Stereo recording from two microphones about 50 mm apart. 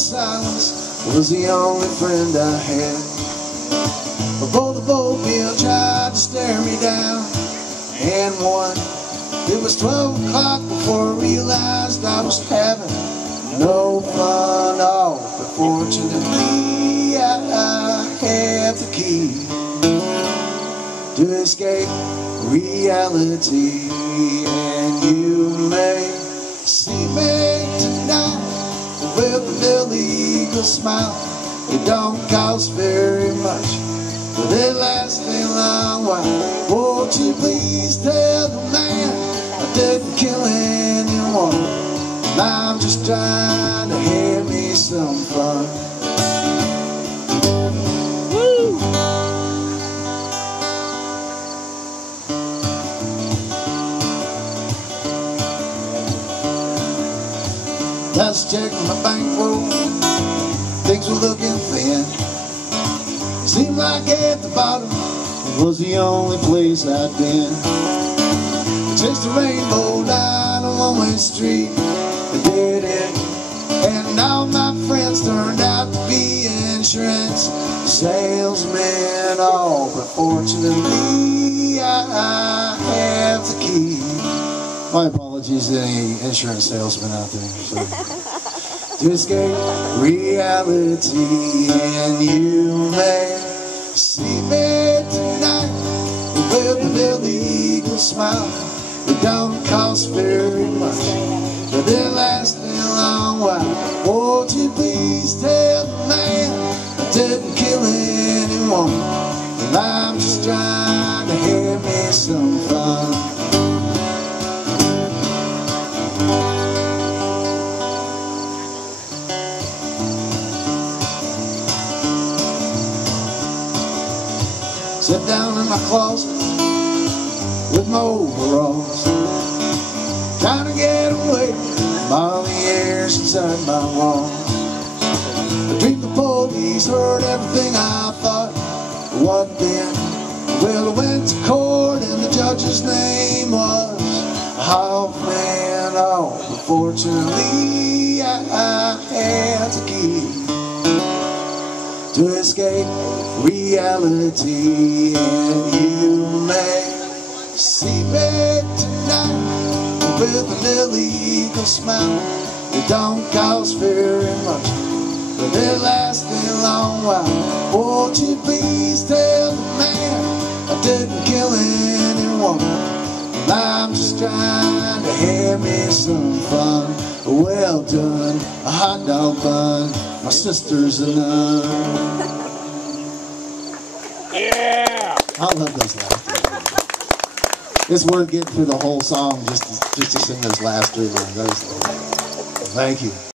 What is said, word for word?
Silence was the only friend I had. But both of Oakville tried to stare me down, and one, it was twelve o'clock before I realized I was having no fun. Oh, but fortunately I have the key to escape reality. And you may see me tonight with an illegal smile. It don't cost very much, but it lasts a long while. Won't you please tell the man I didn't kill anyone, and I'm just trying to have me some fun. Woo! Let's check my bankroll. Things were looking thin. Seemed like at the bottom was the only place I'd been. I chased a rainbow down a one-way street, a dead end, and all my friends turned out to be insurance salesmen. Oh, but fortunately I have the key. My apologies to any insurance salesmen out there. So, to escape reality. And you may see me tonight with an illegal smile. It don't cost very much, but it lasts a long while. Won't you please tell the man I didn't kill anyone, and I'm just trying to have me some fun. Sit down in my closet with my overalls, trying to get away from all the airs inside my walls. I dreamed the police heard everything I thought. What then? Well, I went to court and the judge's name was Hoffman. Oh, but fortunately I, I had the key to escape reality. And you may see me tonight with an illegal smile. It don't cost very much, but it lasts a long while. Won't you please tell the man I didn't kill anyone, and I'm just trying to have me some fun. Well done, a hot dog bun, my sister's a nun. Yeah! I love those last three lines. It's worth getting through the whole song just to, just to sing those last three lines. Thank you.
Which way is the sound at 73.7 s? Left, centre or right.
Right.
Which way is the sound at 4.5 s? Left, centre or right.
Right.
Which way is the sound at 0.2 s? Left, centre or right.
Right.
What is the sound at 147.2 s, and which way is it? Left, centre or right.
Music, right.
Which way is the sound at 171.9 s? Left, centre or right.
Right.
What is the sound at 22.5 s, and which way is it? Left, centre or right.
Music, right.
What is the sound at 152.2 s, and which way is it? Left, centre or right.
Music, right.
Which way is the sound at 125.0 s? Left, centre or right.
Right.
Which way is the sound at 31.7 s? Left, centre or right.
Right.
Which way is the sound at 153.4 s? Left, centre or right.
Right.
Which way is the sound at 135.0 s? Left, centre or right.
Right.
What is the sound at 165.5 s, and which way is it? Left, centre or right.
Music, right.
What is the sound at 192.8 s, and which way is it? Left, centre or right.
Music, right.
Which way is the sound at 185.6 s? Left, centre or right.
Left.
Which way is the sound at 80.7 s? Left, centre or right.
Right.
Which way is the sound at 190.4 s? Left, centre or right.
Right.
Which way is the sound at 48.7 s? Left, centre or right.
Right.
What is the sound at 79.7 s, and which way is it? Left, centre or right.
Speech, centre.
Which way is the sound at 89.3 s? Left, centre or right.
Right.